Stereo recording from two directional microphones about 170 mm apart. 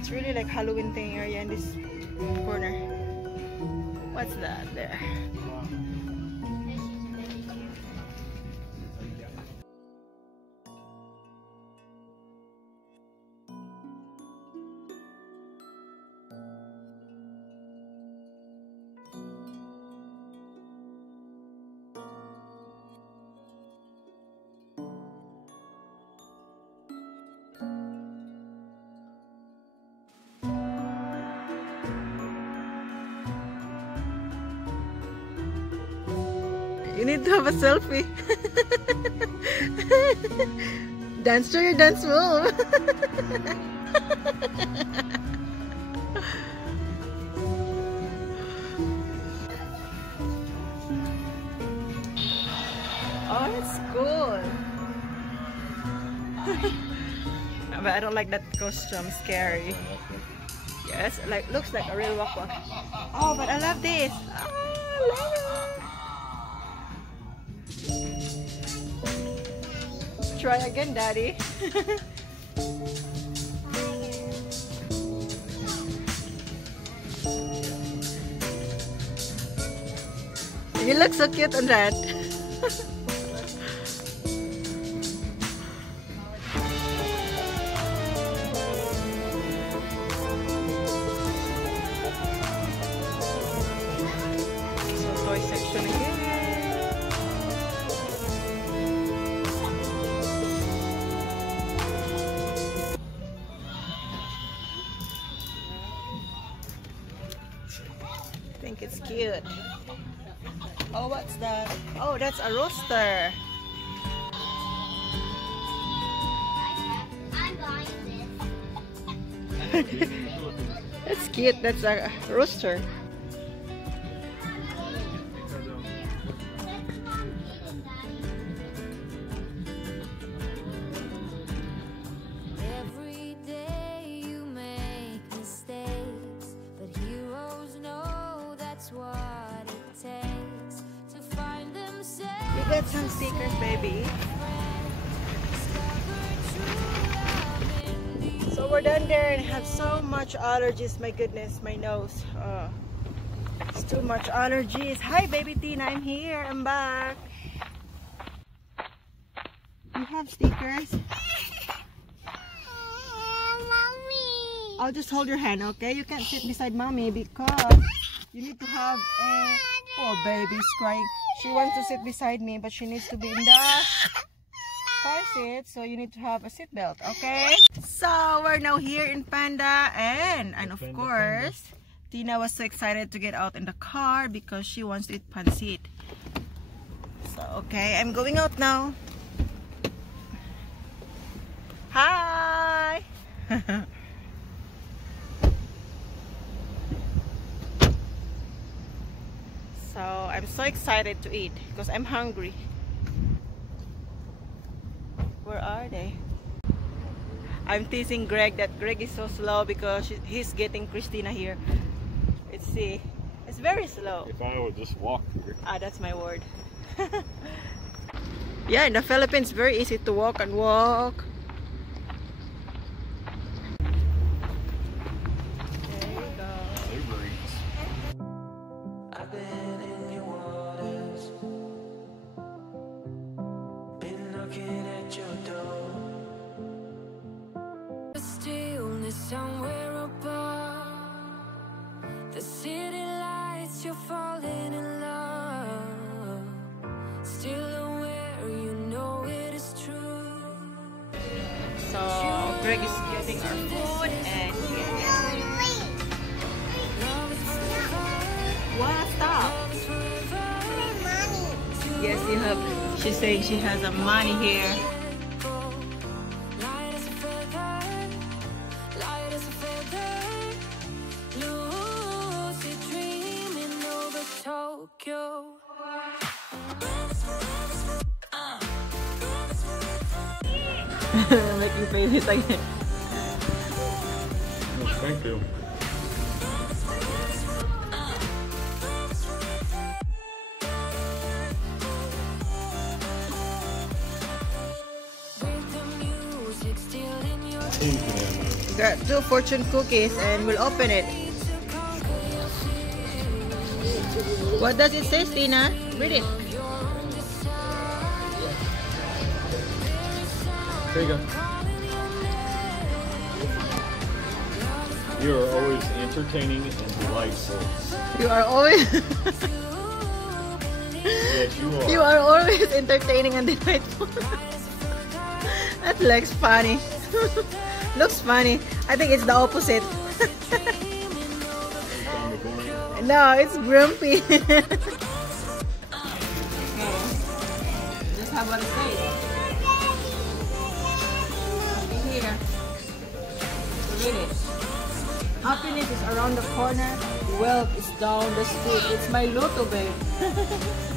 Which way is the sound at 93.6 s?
Centre (ahead or behind).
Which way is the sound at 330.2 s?
5° right (ahead or behind).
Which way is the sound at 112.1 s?
5° left (ahead or behind).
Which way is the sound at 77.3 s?
Centre (ahead or behind).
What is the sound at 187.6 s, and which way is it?
Speech, 15° right (ahead or behind).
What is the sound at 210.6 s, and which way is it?
Speech, 5° right (ahead or behind).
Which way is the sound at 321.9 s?
15° right (ahead or behind).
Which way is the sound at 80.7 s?
5° right (ahead or behind).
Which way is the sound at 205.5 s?
Centre (ahead or behind).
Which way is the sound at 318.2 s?
5° right (ahead or behind).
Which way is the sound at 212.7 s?
5° right (ahead or behind).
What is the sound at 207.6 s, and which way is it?
Speech, 5° right (ahead or behind).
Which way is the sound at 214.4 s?
60° right (ahead or behind).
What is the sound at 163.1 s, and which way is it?
Baby cry, 35° right (ahead or behind).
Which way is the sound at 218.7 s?
5° right (ahead or behind).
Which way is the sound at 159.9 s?
Centre (ahead or behind).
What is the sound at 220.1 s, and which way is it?
Speech, 5° right (ahead or behind).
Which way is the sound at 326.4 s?
10° right (ahead or behind).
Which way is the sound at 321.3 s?
25° right (ahead or behind).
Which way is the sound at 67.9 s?
Centre (ahead or behind).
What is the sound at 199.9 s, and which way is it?
Speech, 5° right (ahead or behind).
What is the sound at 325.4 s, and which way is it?
Music, 15° right (ahead or behind).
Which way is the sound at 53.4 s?
10° left (ahead or behind).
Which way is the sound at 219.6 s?
15° right (ahead or behind).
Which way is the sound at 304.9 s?
35° right (ahead or behind).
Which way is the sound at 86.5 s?
Centre (ahead or behind).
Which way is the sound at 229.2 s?
Centre (ahead or behind).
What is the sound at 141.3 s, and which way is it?
Music, centre (ahead or behind).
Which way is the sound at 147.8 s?
Centre (ahead or behind).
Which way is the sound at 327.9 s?
5° right (ahead or behind).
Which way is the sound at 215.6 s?
Centre (ahead or behind).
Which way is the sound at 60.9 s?
5° right (ahead or behind).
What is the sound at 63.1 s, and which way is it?
Dog, centre (ahead or behind).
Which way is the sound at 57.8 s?
5° right (ahead or behind).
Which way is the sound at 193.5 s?
5° right (ahead or behind).